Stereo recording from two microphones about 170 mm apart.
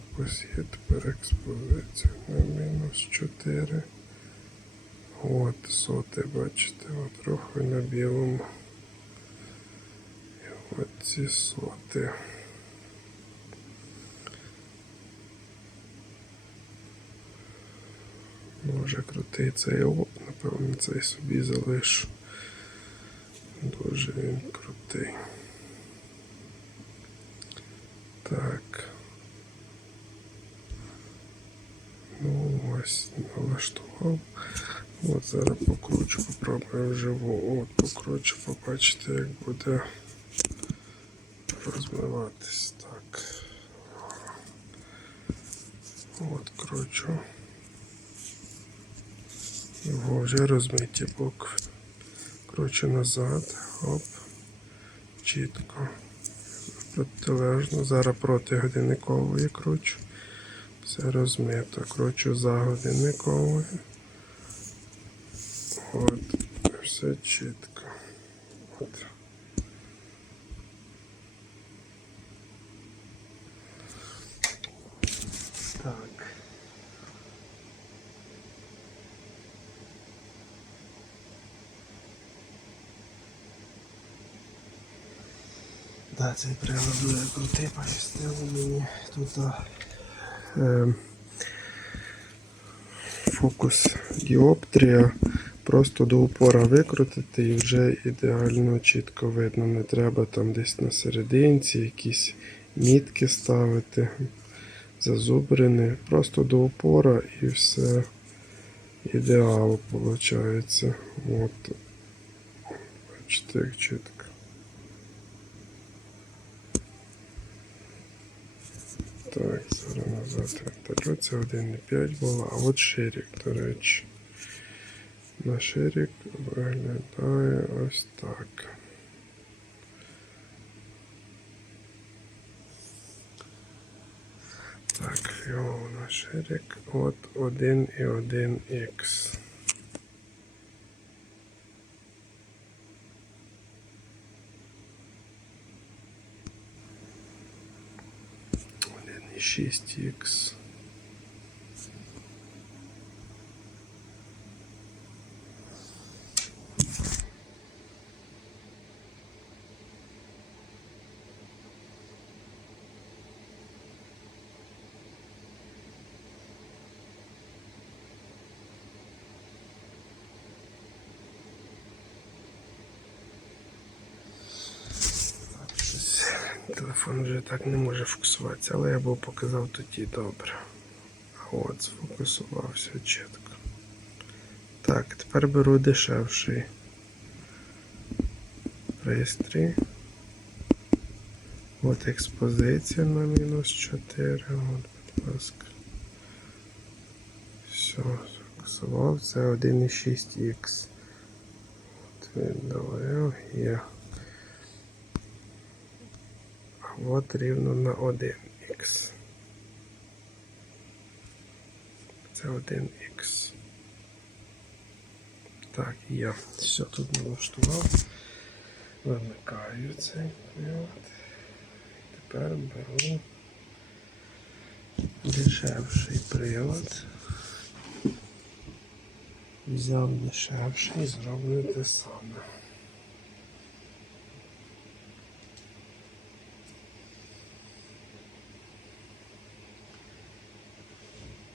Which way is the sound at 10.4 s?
5° right (ahead or behind).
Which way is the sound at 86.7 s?
5° left (ahead or behind).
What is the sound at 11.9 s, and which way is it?
Speech, 5° right (ahead or behind).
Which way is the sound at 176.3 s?
10° right (ahead or behind).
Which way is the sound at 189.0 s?
Centre (ahead or behind).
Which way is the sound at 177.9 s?
10° right (ahead or behind).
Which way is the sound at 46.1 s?
Centre (ahead or behind).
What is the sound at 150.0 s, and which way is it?
Speech, 10° right (ahead or behind).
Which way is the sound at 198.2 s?
15° right (ahead or behind).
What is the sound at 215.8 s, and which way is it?
Speech, 5° left (ahead or behind).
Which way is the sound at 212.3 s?
10° right (ahead or behind).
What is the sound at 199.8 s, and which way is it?
Speech, 15° right (ahead or behind).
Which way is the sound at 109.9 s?
Centre (ahead or behind).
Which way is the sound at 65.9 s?
Centre (ahead or behind).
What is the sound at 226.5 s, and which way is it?
Speech, 5° right (ahead or behind).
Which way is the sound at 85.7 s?
20° left (ahead or behind).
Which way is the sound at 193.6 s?
15° right (ahead or behind).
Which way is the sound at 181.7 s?
15° right (ahead or behind).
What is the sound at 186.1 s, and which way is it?
Speech, centre (ahead or behind).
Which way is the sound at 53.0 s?
25° right (ahead or behind).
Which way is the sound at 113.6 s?
Centre (ahead or behind).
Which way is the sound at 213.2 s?
10° right (ahead or behind).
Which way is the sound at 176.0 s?
25° right (ahead or behind).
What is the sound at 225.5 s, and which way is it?
Speech, 15° right (ahead or behind).